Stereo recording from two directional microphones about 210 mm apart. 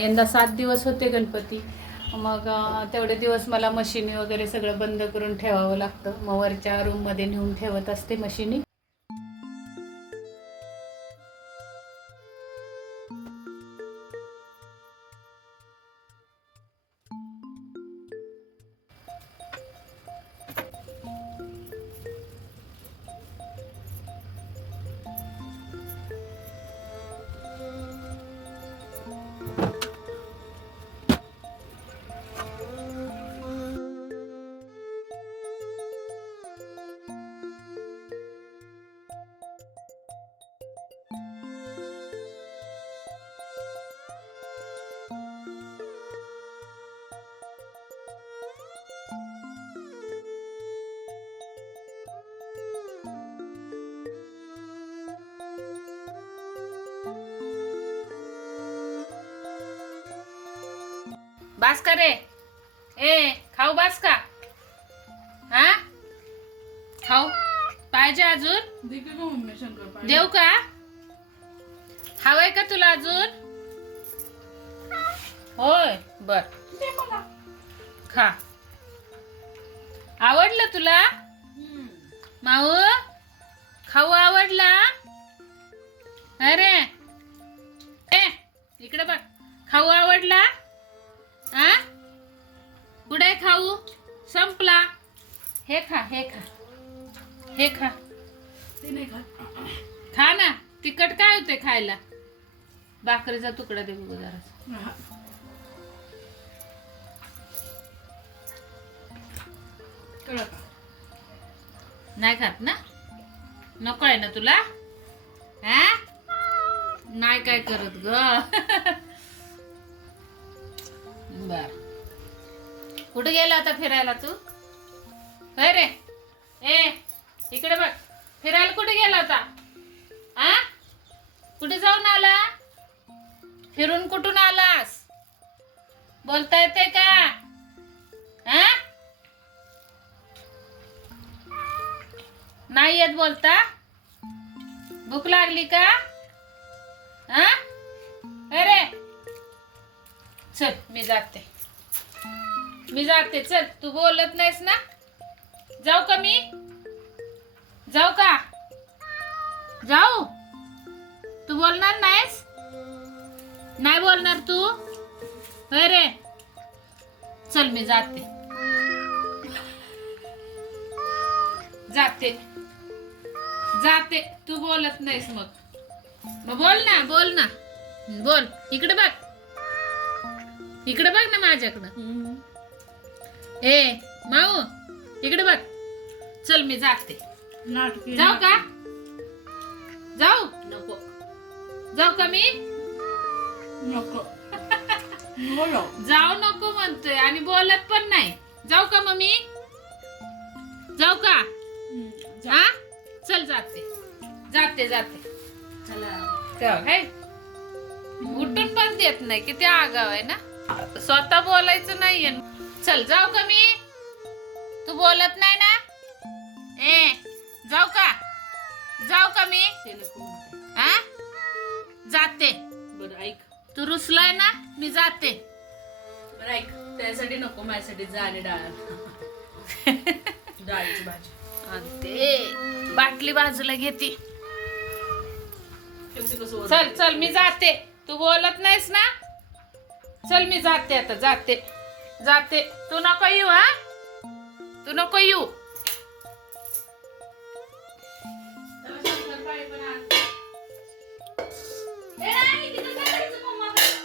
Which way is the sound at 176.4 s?
30° right (ahead or behind).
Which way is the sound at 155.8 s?
30° right (ahead or behind).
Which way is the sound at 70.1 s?
15° right (ahead or behind).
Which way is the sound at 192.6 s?
Centre (ahead or behind).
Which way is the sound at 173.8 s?
35° right (ahead or behind).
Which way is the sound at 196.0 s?
35° right (ahead or behind).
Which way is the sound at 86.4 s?
20° right (ahead or behind).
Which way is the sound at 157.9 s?
25° right (ahead or behind).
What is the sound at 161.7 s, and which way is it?
Music, 15° right (ahead or behind).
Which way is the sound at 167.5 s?
15° right (ahead or behind).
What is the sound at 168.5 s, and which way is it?
Cat, 10° left (ahead or behind).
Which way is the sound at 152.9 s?
30° right (ahead or behind).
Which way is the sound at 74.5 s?
Centre (ahead or behind).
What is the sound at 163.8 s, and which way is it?
A woman's voice, 15° right (ahead or behind).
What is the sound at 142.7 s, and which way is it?
A woman's voice, 20° right (ahead or behind).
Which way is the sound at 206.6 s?
40° right (ahead or behind).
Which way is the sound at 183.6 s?
20° right (ahead or behind).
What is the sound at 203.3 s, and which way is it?
A woman's voice, 30° right (ahead or behind).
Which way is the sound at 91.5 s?
25° right (ahead or behind).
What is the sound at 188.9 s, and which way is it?
Music, centre (ahead or behind).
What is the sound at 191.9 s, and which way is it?
A woman's voice, 40° right (ahead or behind).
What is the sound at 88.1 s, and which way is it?
Speech, 20° right (ahead or behind).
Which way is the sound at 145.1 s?
20° right (ahead or behind).